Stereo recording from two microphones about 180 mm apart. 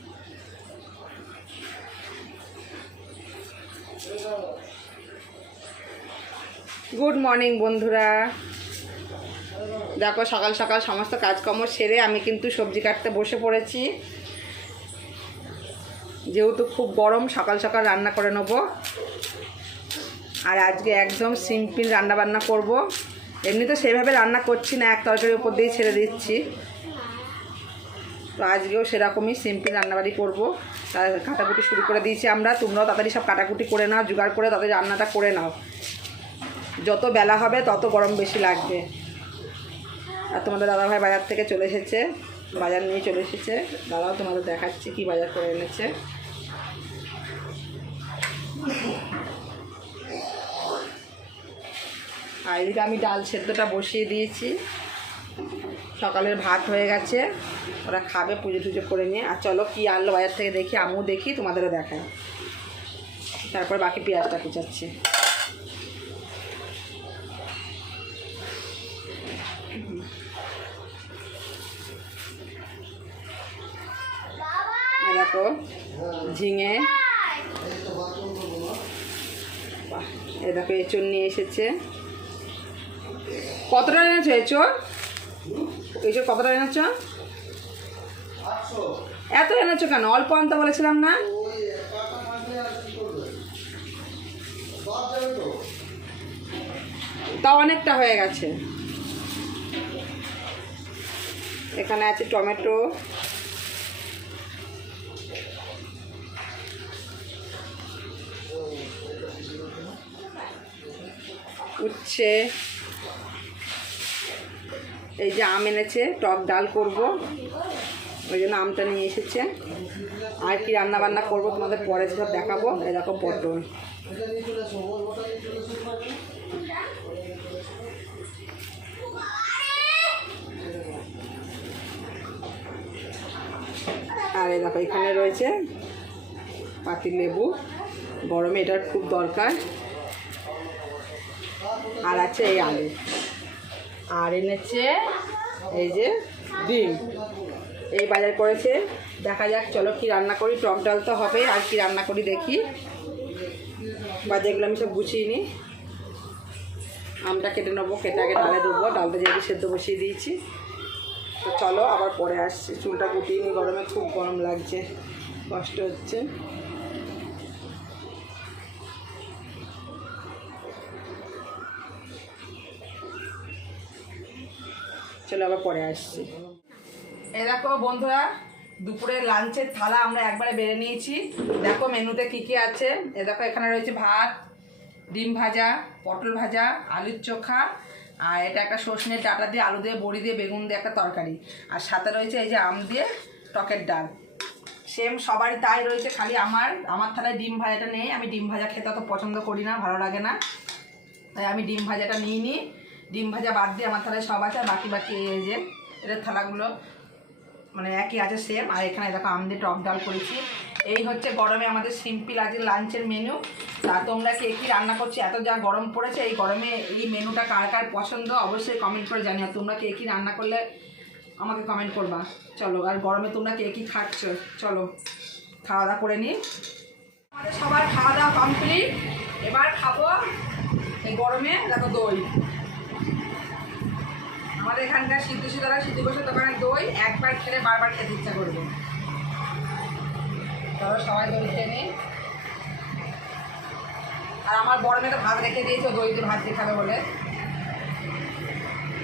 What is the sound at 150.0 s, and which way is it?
Speech, 15° left (ahead or behind).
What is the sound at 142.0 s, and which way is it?
Speech, 10° left (ahead or behind).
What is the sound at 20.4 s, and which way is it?
Speech, 15° left (ahead or behind).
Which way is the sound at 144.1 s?
5° left (ahead or behind).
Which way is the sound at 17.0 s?
15° left (ahead or behind).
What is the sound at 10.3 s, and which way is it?
Speech, 20° left (ahead or behind).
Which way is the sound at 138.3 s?
15° left (ahead or behind).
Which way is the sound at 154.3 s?
10° left (ahead or behind).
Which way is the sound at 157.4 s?
15° left (ahead or behind).